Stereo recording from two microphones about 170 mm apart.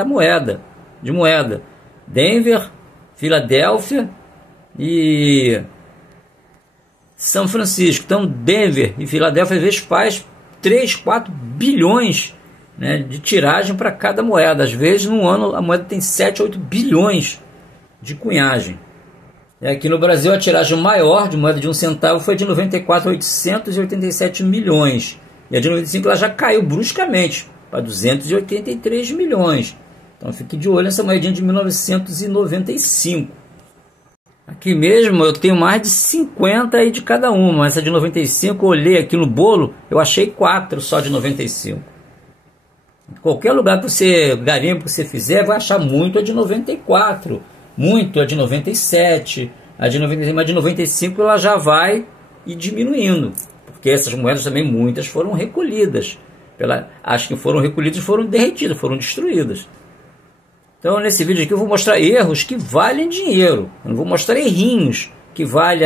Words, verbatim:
moeda, de moeda. Denver, Filadélfia e São Francisco. Então Denver e Filadélfia às vezes faz três, quatro bilhões, né, de tiragem para cada moeda. Às vezes no ano a moeda tem sete, oito bilhões de cunhagem. E aqui no Brasil a tiragem maior de moeda de um centavo foi de noventa e quatro, oitocentos e oitenta e sete milhões. E a de noventa e cinco ela já caiu bruscamente para duzentos e oitenta e três milhões. Então fique de olho nessa moedinha de mil novecentos e noventa e cinco. Aqui mesmo eu tenho mais de cinquenta aí de cada uma. Essa de noventa e cinco eu olhei aqui no bolo, eu achei quatro só de noventa e cinco. Em qualquer lugar que você garimpo que você fizer, vai achar muito a de noventa e quatro, muito a de noventa e sete, a de noventa e cinco, mas a de noventa e cinco ela já vai ir diminuindo, porque essas moedas também muitas foram recolhidas. Pela, acho que foram recolhidas, foram derretidas, foram destruídas. Então nesse vídeo aqui eu vou mostrar erros que valem dinheiro, eu não vou mostrar errinhos que valem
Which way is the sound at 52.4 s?
5° left (ahead or behind).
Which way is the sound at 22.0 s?
20° left (ahead or behind).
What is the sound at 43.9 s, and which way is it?
Speech, centre (ahead or behind).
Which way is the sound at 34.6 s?
10° left (ahead or behind).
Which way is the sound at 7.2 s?
5° left (ahead or behind).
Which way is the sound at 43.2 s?
10° left (ahead or behind).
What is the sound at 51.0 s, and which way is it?
Speech, 5° right (ahead or behind).